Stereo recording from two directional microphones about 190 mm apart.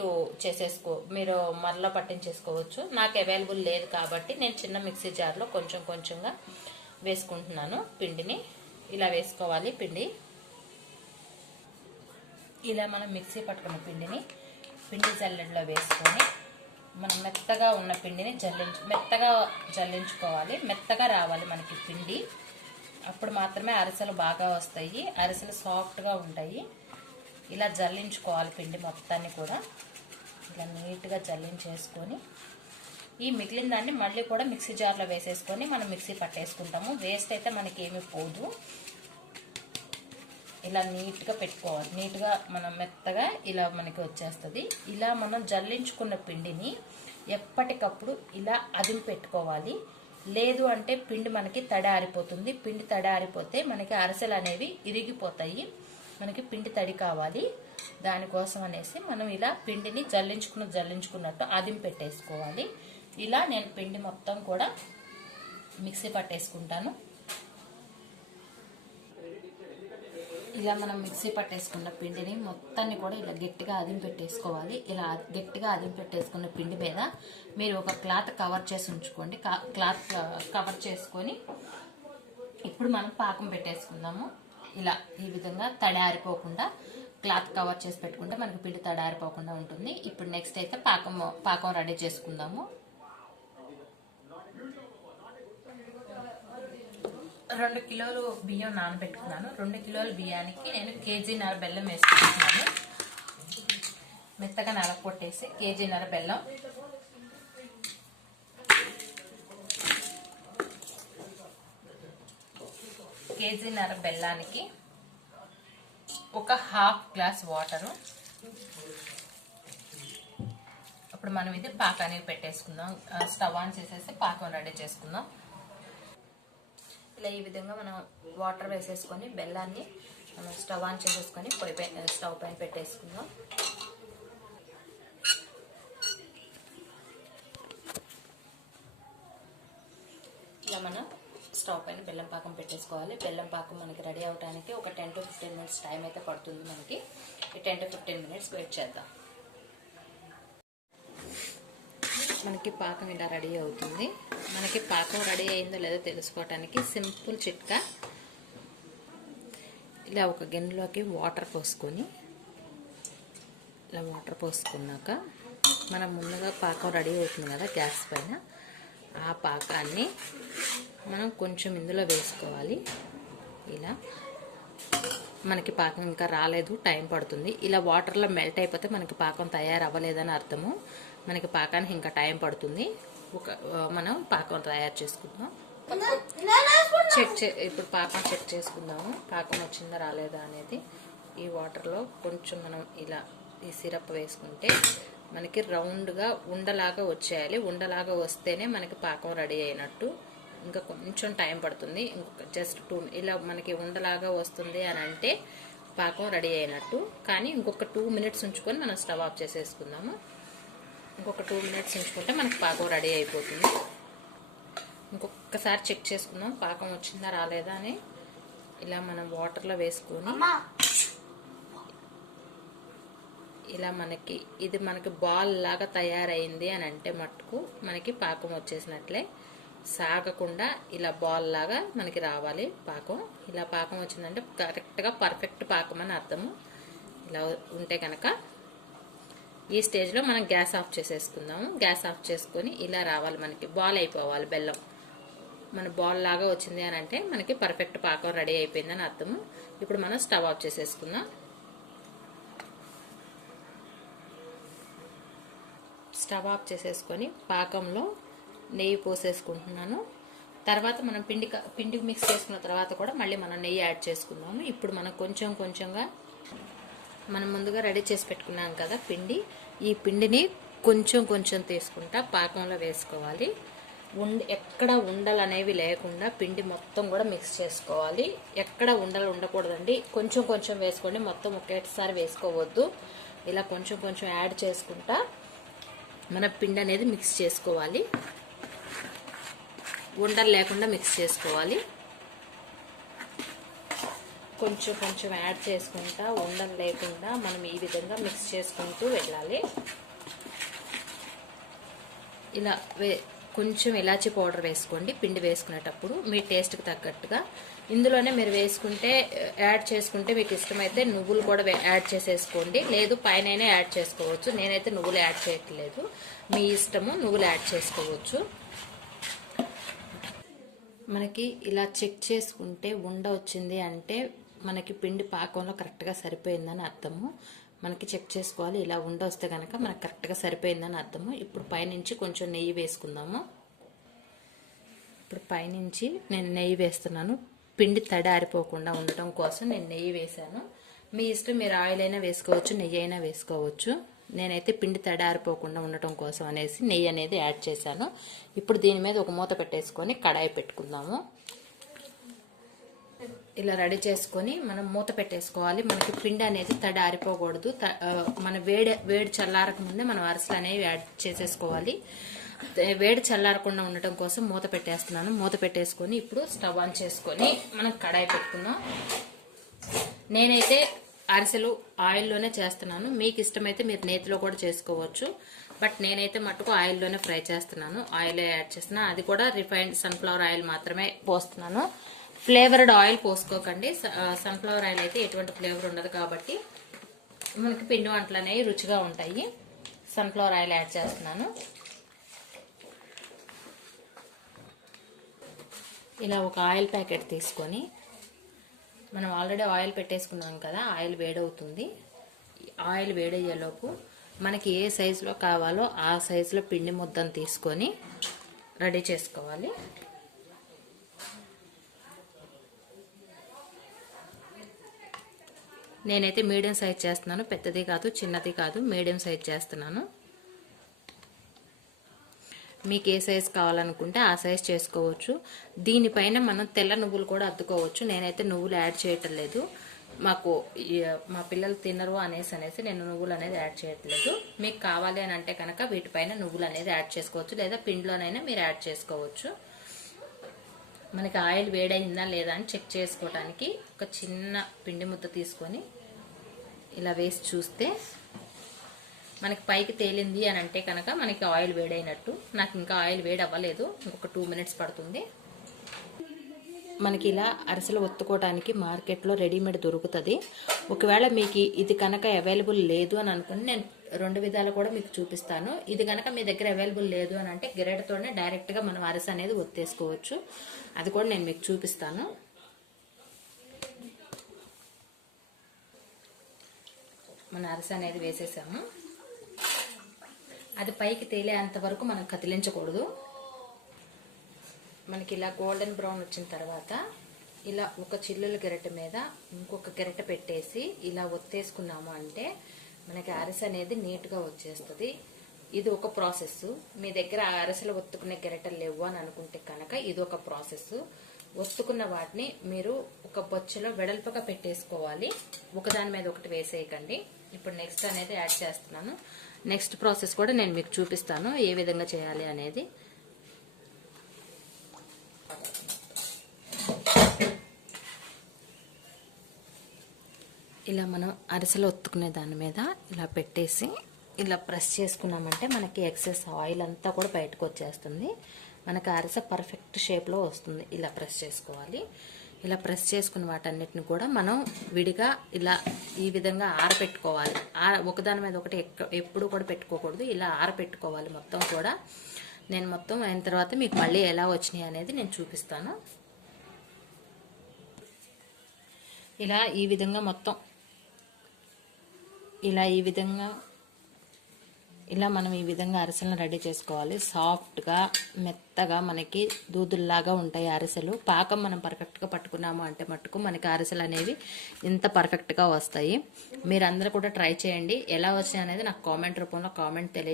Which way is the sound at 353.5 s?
45° left (ahead or behind).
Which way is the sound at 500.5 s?
45° left (ahead or behind).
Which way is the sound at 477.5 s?
55° left (ahead or behind).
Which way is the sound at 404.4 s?
50° left (ahead or behind).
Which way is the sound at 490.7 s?
50° left (ahead or behind).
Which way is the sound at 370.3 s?
60° left (ahead or behind).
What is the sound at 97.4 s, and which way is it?
A woman's voice, 10° right (ahead or behind).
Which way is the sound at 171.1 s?
50° left (ahead or behind).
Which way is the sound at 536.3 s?
55° left (ahead or behind).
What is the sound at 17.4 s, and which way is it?
A woman's voice, 35° right (ahead or behind).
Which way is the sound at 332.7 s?
35° left (ahead or behind).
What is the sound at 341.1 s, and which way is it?
A woman's voice, 55° left (ahead or behind).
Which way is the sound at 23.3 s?
40° right (ahead or behind).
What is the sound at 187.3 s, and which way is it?
A woman's voice, 50° left (ahead or behind).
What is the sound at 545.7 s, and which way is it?
Dishes, 60° left (ahead or behind).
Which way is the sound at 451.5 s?
60° left (ahead or behind).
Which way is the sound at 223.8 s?
50° left (ahead or behind).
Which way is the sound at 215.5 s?
50° left (ahead or behind).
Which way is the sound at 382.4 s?
40° left (ahead or behind).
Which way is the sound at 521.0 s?
50° left (ahead or behind).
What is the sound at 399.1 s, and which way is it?
A woman's voice, 40° left (ahead or behind).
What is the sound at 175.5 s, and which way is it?
A woman's voice, 55° left (ahead or behind).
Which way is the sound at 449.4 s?
55° left (ahead or behind).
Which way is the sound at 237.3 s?
55° left (ahead or behind).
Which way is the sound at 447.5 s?
55° left (ahead or behind).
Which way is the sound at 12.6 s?
35° right (ahead or behind).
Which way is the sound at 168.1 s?
50° left (ahead or behind).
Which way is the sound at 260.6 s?
45° left (ahead or behind).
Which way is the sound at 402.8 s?
55° left (ahead or behind).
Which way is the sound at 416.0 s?
55° left (ahead or behind).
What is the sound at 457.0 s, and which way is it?
Speech, 30° left (ahead or behind).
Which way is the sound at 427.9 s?
45° left (ahead or behind).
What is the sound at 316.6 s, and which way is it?
Speech, 45° left (ahead or behind).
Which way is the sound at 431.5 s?
60° left (ahead or behind).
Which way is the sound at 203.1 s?
50° left (ahead or behind).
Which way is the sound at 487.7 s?
50° left (ahead or behind).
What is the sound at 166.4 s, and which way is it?
A woman's voice, 50° left (ahead or behind).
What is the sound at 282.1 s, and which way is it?
Speech, 20° left (ahead or behind).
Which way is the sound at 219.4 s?
55° left (ahead or behind).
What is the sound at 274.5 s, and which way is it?
A woman's voice, 30° left (ahead or behind).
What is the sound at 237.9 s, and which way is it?
A woman's voice, 55° left (ahead or behind).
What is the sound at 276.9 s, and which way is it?
Speech, 20° left (ahead or behind).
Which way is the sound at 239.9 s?
50° left (ahead or behind).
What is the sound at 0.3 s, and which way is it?
A woman's voice, 35° right (ahead or behind).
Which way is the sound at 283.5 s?
40° left (ahead or behind).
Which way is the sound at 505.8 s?
55° left (ahead or behind).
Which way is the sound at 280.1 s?
20° left (ahead or behind).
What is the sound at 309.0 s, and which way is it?
Speech, 50° left (ahead or behind).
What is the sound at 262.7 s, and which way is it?
A woman's voice, 45° left (ahead or behind).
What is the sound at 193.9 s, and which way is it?
Speech, 55° left (ahead or behind).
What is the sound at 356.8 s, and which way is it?
A woman's voice, 45° left (ahead or behind).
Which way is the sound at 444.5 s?
55° left (ahead or behind).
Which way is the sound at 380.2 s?
55° left (ahead or behind).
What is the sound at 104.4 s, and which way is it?
A woman's voice, 10° right (ahead or behind).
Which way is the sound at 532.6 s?
50° left (ahead or behind).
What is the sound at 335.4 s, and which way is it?
A woman's voice, 45° left (ahead or behind).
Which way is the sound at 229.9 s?
55° left (ahead or behind).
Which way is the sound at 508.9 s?
55° left (ahead or behind).